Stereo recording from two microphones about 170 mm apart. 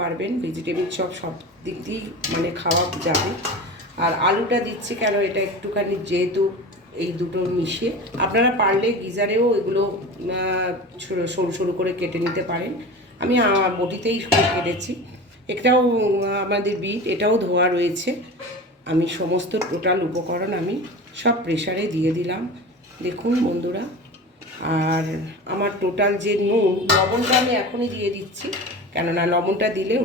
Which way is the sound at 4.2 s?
90° right.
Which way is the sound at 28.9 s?
90° right.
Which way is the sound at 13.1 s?
90° right.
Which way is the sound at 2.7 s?
60° right (ahead or behind).